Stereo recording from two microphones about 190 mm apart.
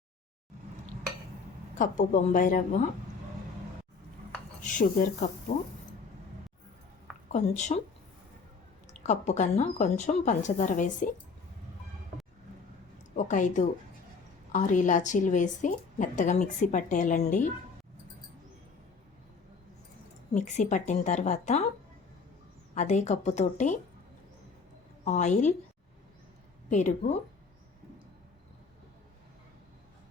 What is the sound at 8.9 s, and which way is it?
Speech, 40° left (ahead or behind).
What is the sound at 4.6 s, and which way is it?
A woman's voice, 45° left (ahead or behind).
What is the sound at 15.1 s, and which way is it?
A woman's voice, 40° left (ahead or behind).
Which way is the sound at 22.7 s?
40° left (ahead or behind).